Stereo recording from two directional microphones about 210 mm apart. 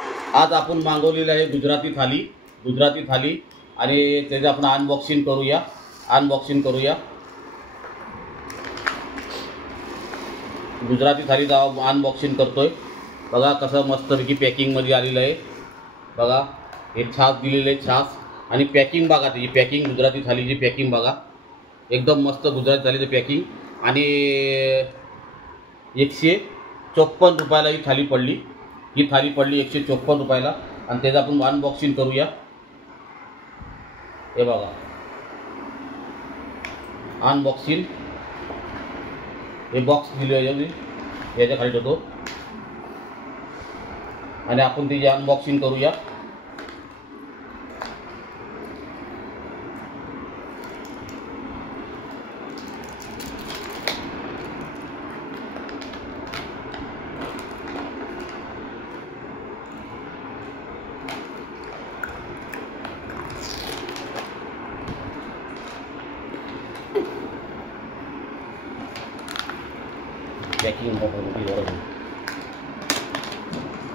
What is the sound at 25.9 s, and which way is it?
Speech, 35° right (ahead or behind).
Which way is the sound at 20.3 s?
40° right (ahead or behind).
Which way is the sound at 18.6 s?
40° right (ahead or behind).